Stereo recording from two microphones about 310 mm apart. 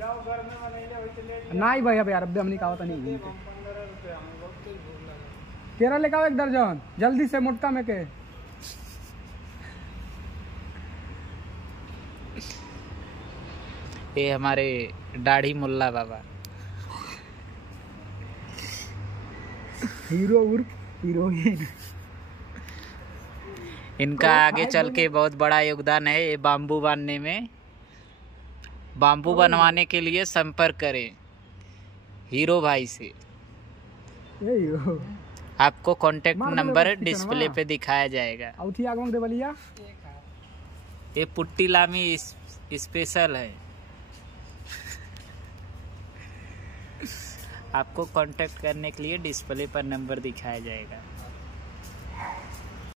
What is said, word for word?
नहीं भाई अब यार अब हम नहीं खावा नहीं तेरा लेके आओ एक दर्जन जल्दी से मोटका में के ये हमारे दाढ़ी मुल्ला बाबा हीरो उर्फ हीरोइन। इनका आगे चल के बहुत बड़ा योगदान है ये बाम्बू बांधने में। बाम्बू बनवाने के लिए संपर्क करें हीरो भाई से। आपको कांटेक्ट नंबर डिस्प्ले पे दिखाया जाएगा। ये पुट्टी लामी स्पेशल है। आपको कांटेक्ट करने के लिए डिस्प्ले पर नंबर दिखाया जाएगा।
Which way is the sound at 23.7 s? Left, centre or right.
Centre.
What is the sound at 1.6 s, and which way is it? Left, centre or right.
A man's voice, centre.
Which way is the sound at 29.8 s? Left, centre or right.
Centre.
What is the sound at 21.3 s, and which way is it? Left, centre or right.
Speech, right.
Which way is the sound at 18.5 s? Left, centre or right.
Centre.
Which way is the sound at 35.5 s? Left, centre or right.
Centre.